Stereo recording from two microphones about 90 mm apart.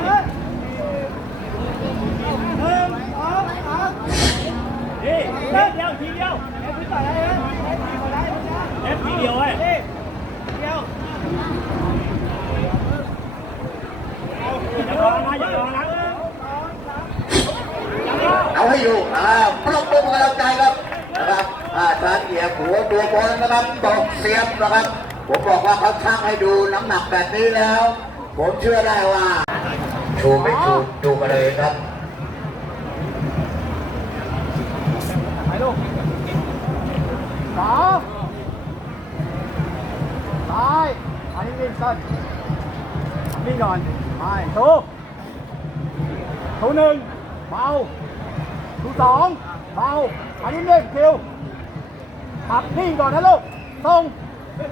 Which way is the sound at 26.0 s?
15° right (ahead or behind).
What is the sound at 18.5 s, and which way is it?
A man's voice, 5° right (ahead or behind).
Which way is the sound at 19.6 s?
5° right (ahead or behind).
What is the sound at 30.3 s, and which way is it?
Music, 5° right (ahead or behind).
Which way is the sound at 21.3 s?
5° right (ahead or behind).